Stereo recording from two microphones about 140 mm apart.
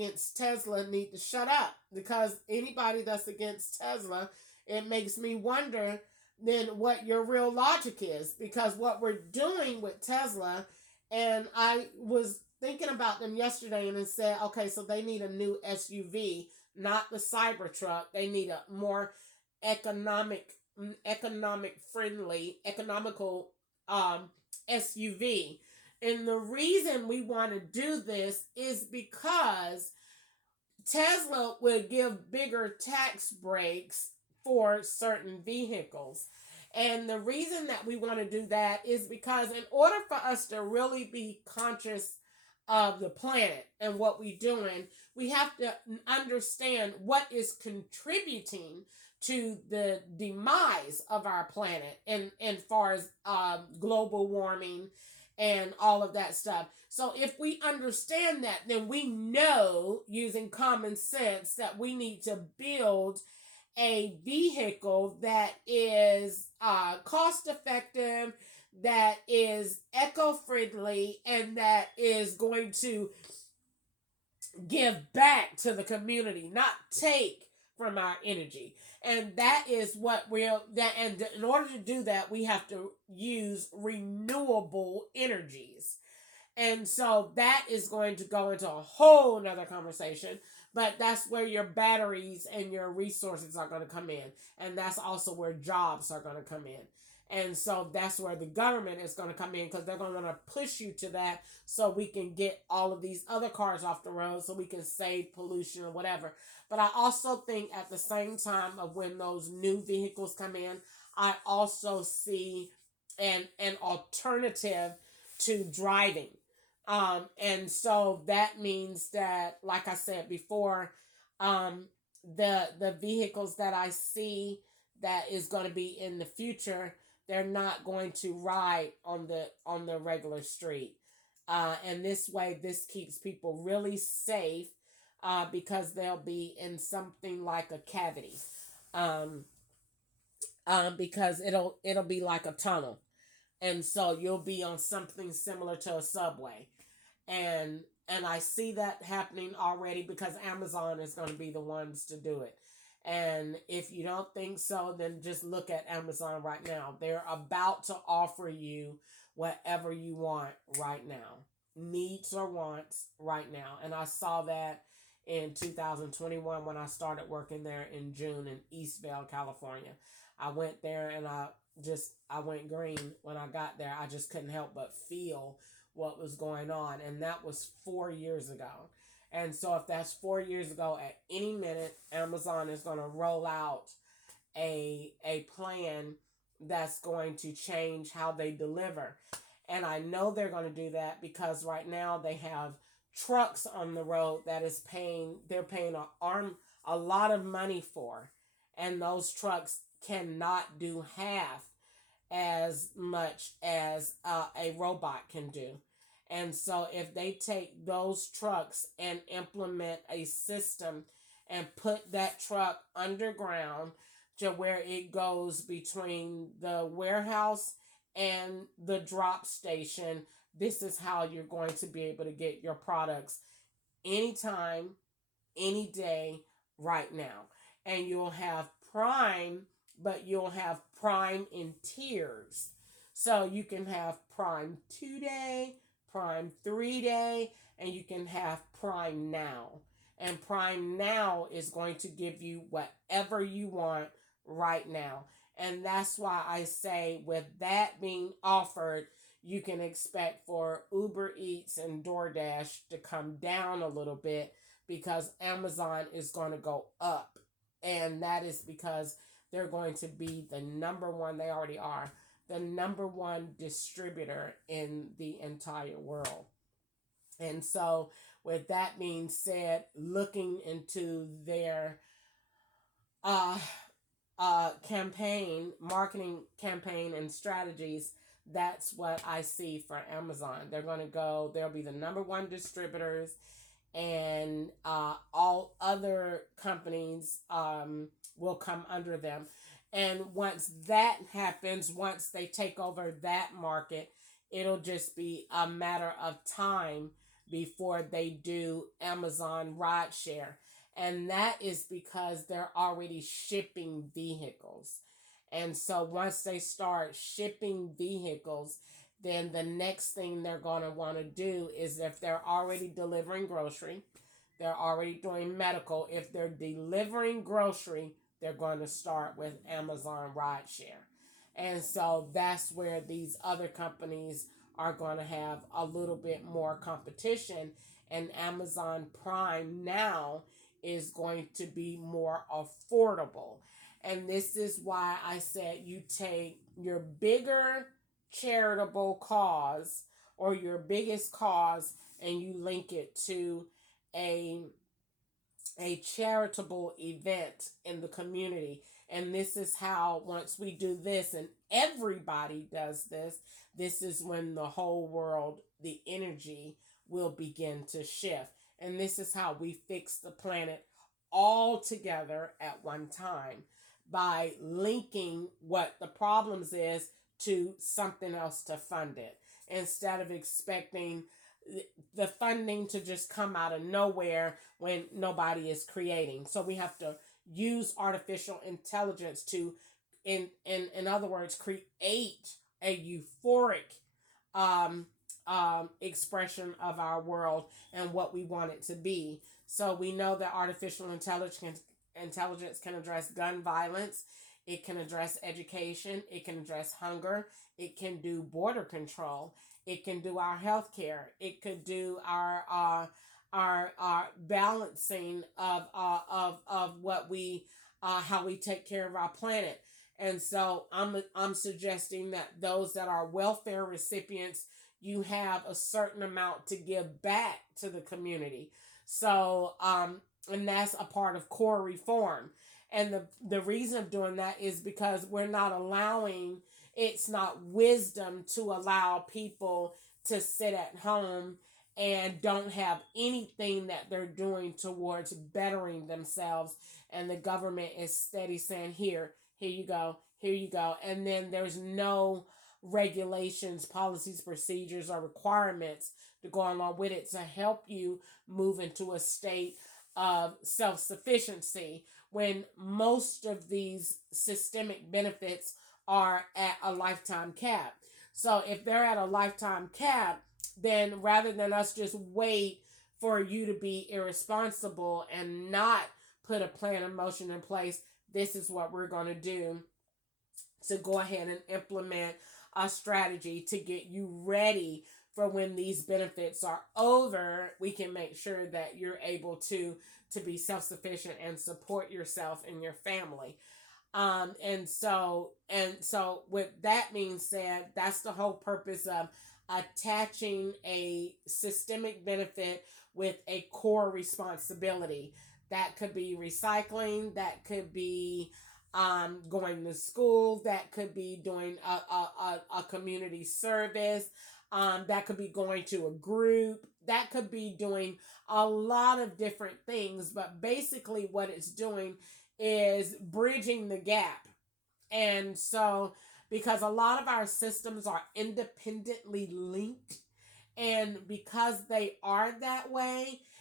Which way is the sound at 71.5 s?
30° left (ahead or behind).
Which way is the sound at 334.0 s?
25° left (ahead or behind).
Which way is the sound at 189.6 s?
20° left (ahead or behind).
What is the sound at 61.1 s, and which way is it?
A woman's voice, 25° left (ahead or behind).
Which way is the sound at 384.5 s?
25° left (ahead or behind).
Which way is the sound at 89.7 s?
25° left (ahead or behind).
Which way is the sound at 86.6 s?
25° left (ahead or behind).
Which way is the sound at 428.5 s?
20° left (ahead or behind).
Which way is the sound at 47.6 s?
20° left (ahead or behind).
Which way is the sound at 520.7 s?
25° left (ahead or behind).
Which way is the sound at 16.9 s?
25° left (ahead or behind).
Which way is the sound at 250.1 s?
20° left (ahead or behind).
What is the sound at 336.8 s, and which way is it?
Speech, 25° left (ahead or behind).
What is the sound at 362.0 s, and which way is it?
Speech, 20° left (ahead or behind).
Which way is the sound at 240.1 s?
20° left (ahead or behind).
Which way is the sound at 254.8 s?
25° left (ahead or behind).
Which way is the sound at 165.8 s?
20° left (ahead or behind).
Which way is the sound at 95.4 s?
30° left (ahead or behind).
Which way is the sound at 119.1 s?
20° left (ahead or behind).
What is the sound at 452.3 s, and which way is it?
Speech, 20° left (ahead or behind).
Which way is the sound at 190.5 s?
20° left (ahead or behind).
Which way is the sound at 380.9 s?
30° left (ahead or behind).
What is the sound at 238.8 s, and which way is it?
Speech, 25° left (ahead or behind).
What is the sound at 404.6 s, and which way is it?
Speech, 30° left (ahead or behind).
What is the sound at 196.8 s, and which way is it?
Speech, 15° left (ahead or behind).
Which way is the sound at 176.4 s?
20° left (ahead or behind).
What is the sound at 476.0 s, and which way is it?
Speech, 30° left (ahead or behind).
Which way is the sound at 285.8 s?
20° left (ahead or behind).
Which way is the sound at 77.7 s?
35° left (ahead or behind).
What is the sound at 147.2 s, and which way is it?
Speech, 20° left (ahead or behind).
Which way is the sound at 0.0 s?
25° left (ahead or behind).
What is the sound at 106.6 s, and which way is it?
Speech, 20° left (ahead or behind).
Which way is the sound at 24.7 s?
20° left (ahead or behind).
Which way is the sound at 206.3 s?
20° left (ahead or behind).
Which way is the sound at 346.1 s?
20° left (ahead or behind).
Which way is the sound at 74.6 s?
25° left (ahead or behind).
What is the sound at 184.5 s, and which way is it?
Speech, 20° left (ahead or behind).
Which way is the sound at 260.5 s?
20° left (ahead or behind).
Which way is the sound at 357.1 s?
25° left (ahead or behind).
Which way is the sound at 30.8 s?
25° left (ahead or behind).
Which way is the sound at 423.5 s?
25° left (ahead or behind).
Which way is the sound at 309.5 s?
25° left (ahead or behind).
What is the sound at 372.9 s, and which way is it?
Speech, 25° left (ahead or behind).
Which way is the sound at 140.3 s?
25° left (ahead or behind).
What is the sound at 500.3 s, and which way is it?
Speech, 25° left (ahead or behind).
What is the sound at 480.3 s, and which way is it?
Speech, 20° left (ahead or behind).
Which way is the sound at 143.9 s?
20° left (ahead or behind).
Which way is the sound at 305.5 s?
20° left (ahead or behind).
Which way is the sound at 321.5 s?
25° left (ahead or behind).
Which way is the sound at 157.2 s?
15° left (ahead or behind).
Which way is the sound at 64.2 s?
20° left (ahead or behind).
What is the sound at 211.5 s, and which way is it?
Speech, 20° left (ahead or behind).